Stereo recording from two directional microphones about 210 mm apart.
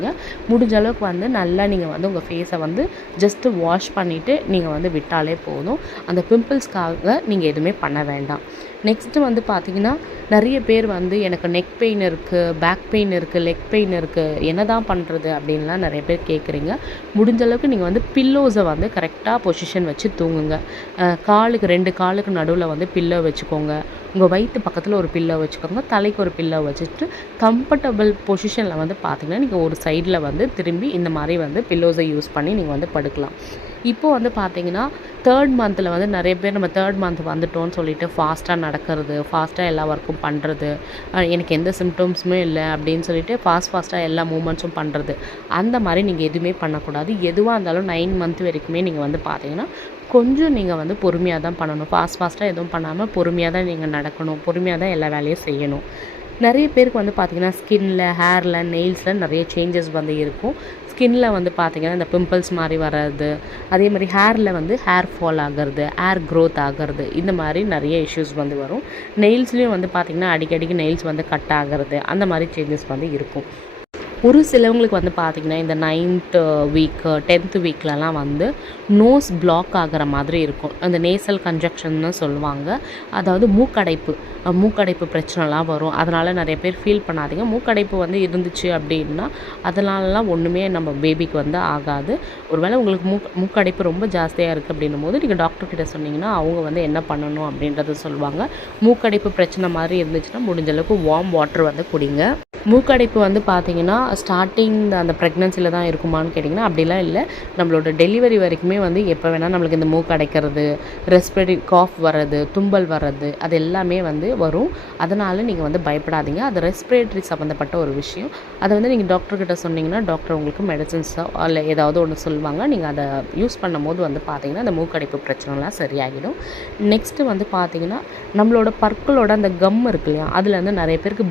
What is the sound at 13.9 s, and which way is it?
Speech, centre (ahead or behind).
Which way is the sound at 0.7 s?
10° left (ahead or behind).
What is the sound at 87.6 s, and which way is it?
Speech, centre (ahead or behind).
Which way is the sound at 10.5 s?
40° right (ahead or behind).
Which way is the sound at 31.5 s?
10° left (ahead or behind).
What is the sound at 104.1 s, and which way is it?
A woman's voice, 20° left (ahead or behind).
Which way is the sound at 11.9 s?
Centre (ahead or behind).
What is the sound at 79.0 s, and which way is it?
Speech, 10° right (ahead or behind).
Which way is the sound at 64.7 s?
Centre (ahead or behind).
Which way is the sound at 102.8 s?
Centre (ahead or behind).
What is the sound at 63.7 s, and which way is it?
A woman's voice, 15° left (ahead or behind).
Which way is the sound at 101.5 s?
15° left (ahead or behind).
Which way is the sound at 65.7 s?
Centre (ahead or behind).